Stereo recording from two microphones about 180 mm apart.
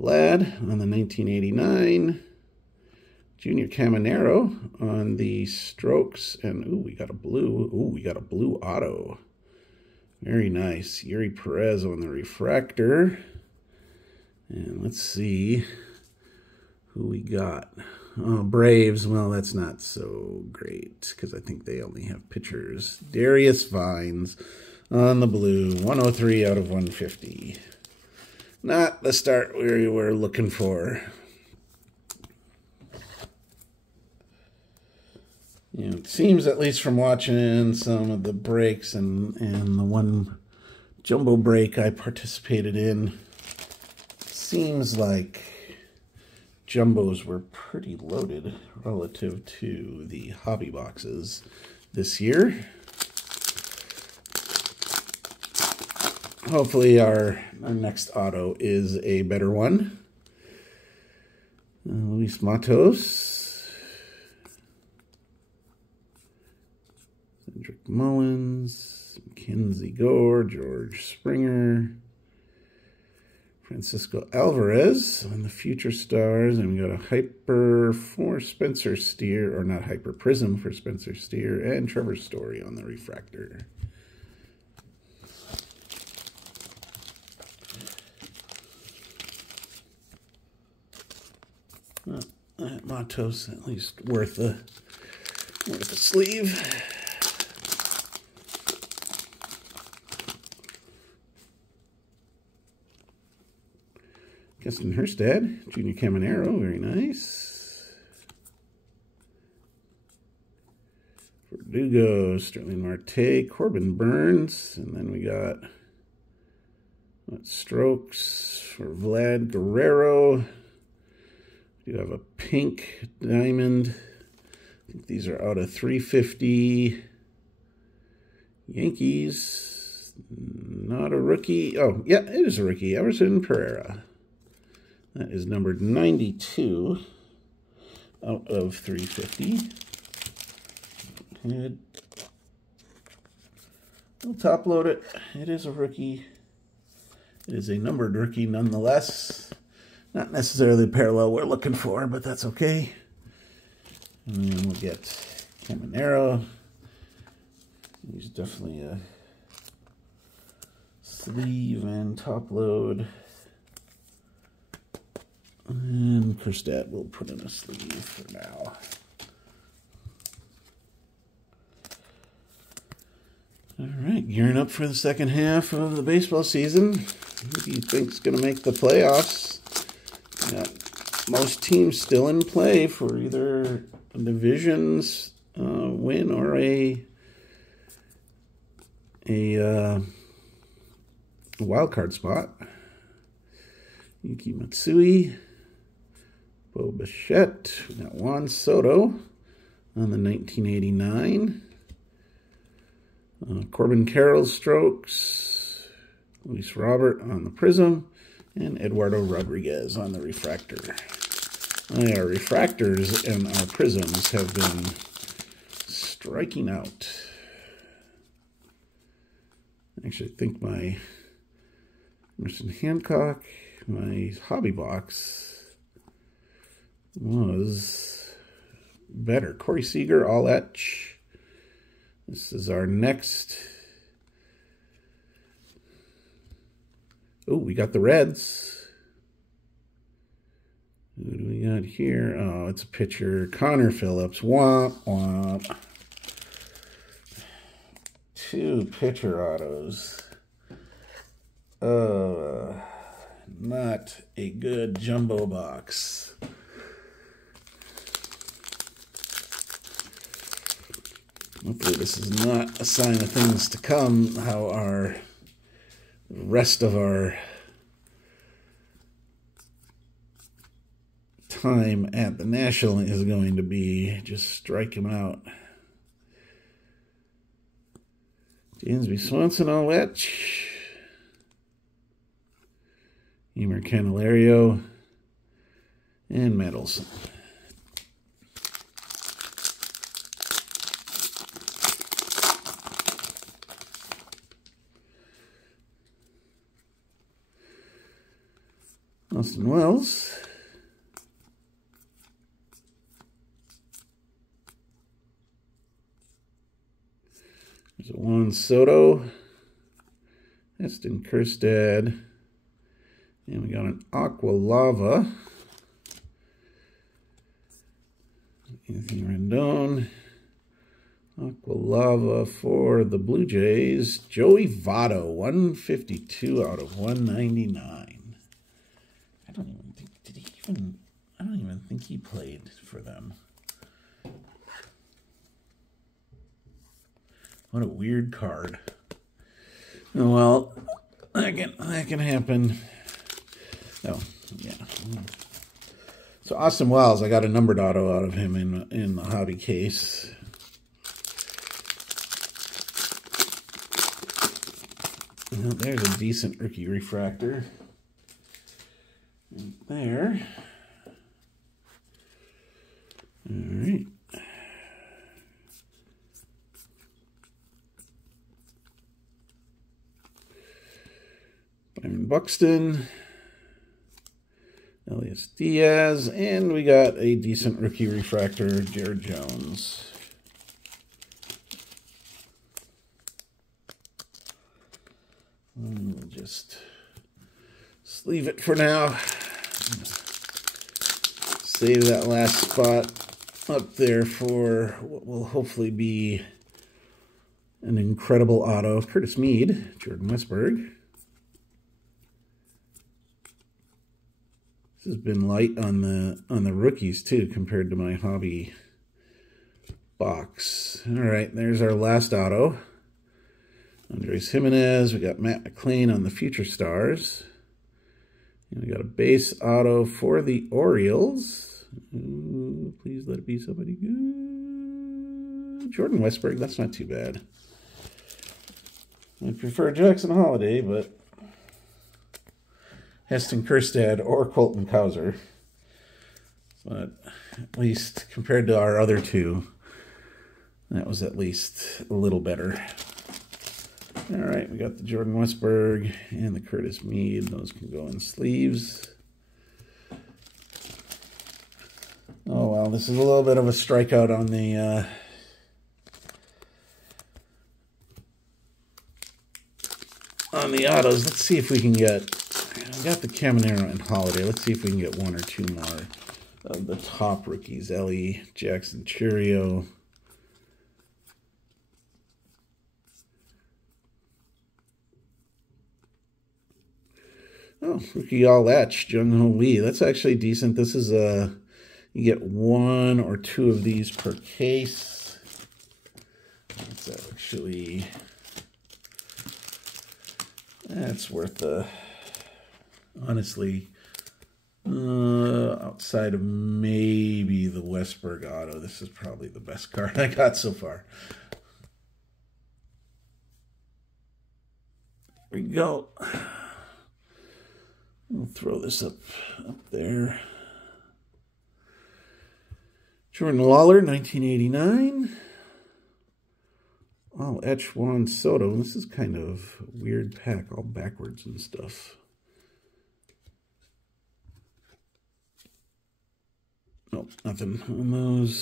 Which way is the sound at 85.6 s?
45° right (ahead or behind).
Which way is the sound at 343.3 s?
5° right (ahead or behind).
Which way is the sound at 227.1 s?
10° right (ahead or behind).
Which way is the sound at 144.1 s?
10° right (ahead or behind).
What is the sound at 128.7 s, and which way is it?
Speech, 10° right (ahead or behind).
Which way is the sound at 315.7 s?
40° right (ahead or behind).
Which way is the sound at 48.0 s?
20° left (ahead or behind).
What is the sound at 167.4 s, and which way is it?
Speech, 10° right (ahead or behind).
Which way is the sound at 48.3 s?
5° right (ahead or behind).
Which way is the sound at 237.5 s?
10° right (ahead or behind).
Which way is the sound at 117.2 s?
10° right (ahead or behind).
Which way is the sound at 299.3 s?
15° right (ahead or behind).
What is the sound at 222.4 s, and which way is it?
Speech, 10° right (ahead or behind).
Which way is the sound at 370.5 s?
5° right (ahead or behind).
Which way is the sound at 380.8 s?
40° right (ahead or behind).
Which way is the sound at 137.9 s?
5° right (ahead or behind).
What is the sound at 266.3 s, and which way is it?
Speech, centre (ahead or behind).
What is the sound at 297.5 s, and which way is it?
Snort, 10° right (ahead or behind).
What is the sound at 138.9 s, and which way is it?
Crumpling, 40° right (ahead or behind).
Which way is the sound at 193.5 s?
10° right (ahead or behind).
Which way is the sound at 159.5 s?
20° right (ahead or behind).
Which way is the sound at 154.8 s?
15° right (ahead or behind).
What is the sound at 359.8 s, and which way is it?
Speech, 20° left (ahead or behind).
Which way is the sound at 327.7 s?
5° left (ahead or behind).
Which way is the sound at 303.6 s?
5° right (ahead or behind).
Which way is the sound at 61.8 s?
15° right (ahead or behind).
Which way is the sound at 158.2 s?
10° right (ahead or behind).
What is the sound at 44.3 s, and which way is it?
Speech, 20° right (ahead or behind).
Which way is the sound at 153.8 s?
40° right (ahead or behind).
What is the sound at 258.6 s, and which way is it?
Crumpling, centre (ahead or behind).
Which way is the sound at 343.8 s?
5° right (ahead or behind).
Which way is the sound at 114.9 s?
10° right (ahead or behind).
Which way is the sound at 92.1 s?
15° right (ahead or behind).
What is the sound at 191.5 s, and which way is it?
Speech, 10° right (ahead or behind).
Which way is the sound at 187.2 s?
10° right (ahead or behind).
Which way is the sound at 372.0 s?
5° right (ahead or behind).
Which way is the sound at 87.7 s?
40° right (ahead or behind).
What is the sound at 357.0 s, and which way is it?
Speech, 15° left (ahead or behind).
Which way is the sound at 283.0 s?
10° right (ahead or behind).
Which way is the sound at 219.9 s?
10° right (ahead or behind).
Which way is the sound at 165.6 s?
20° right (ahead or behind).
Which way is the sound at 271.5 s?
10° right (ahead or behind).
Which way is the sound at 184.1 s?
Centre (ahead or behind).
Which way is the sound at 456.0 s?
25° left (ahead or behind).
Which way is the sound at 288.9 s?
5° left (ahead or behind).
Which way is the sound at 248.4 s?
5° right (ahead or behind).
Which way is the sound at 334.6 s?
70° right (ahead or behind).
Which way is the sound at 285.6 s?
5° right (ahead or behind).